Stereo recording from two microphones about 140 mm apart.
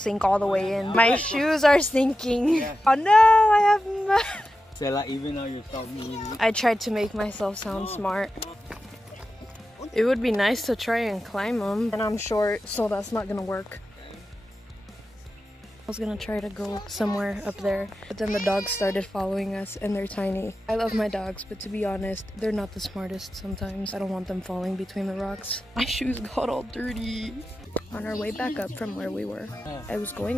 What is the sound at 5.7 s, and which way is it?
A child's voice, 50° left (ahead or behind).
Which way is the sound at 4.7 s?
25° left (ahead or behind).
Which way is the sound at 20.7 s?
Centre (ahead or behind).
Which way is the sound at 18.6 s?
15° left (ahead or behind).